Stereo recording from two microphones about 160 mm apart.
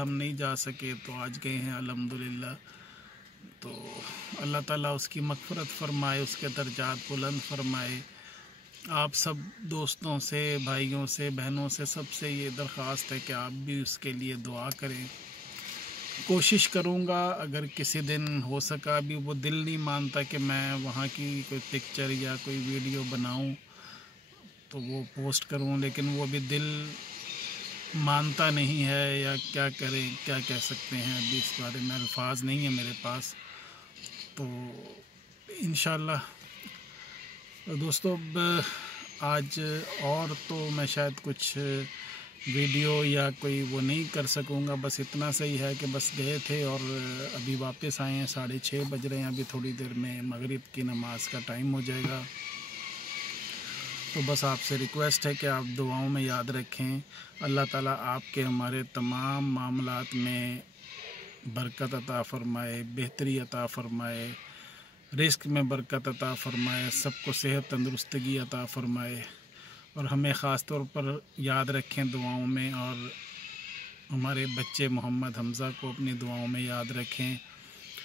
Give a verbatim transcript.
हम नहीं जा सके तो आज गए हैं अल्हम्दुलिल्लाह। तो अल्लाह ताला उसकी मग़फ़िरत फ़रमाए, उसके दर्जात बुलंद फ़रमाए। आप सब दोस्तों से, भाइयों से, बहनों से, सबसे ये दरख्वास्त है कि आप भी उसके लिए दुआ करें। कोशिश करूँगा अगर किसी दिन हो सका, अभी वो दिल नहीं मानता कि मैं वहाँ की कोई पिक्चर या कोई वीडियो बनाऊँ तो वो पोस्ट करूँ, लेकिन वो अभी दिल मानता नहीं है या क्या करें, क्या कह सकते हैं, अभी इस बारे में अल्फाज नहीं है मेरे पास। तो इंशाल्लाह दोस्तों आज और तो मैं शायद कुछ वीडियो या कोई वो नहीं कर सकूँगा, बस इतना सही है कि बस गए थे और अभी वापस आए हैं। साढ़े छः बज रहे हैं, अभी थोड़ी देर में मगरिब की नमाज का टाइम हो जाएगा। तो बस आपसे रिक्वेस्ट है कि आप दुआओं में याद रखें। अल्लाह ताला आपके हमारे तमाम मामलात में बरकत अता फ़रमाए, बेहतरी अता फ़रमाए, रिस्क में बरकत अता फ़रमाए, सबको सेहत तंदुरुस्तगी अता फ़रमाए और हमें ख़ास तौर पर याद रखें दुआओं में। और हमारे बच्चे मोहम्मद हमज़ा को अपनी दुआओं में याद रखें।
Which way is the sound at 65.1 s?
10° right (ahead or behind).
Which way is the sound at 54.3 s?
10° left (ahead or behind).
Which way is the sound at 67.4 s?
10° right (ahead or behind).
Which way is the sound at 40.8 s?
10° right (ahead or behind).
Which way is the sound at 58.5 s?
10° right (ahead or behind).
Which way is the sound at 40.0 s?
15° left (ahead or behind).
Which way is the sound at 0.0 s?
10° right (ahead or behind).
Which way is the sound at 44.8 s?
10° right (ahead or behind).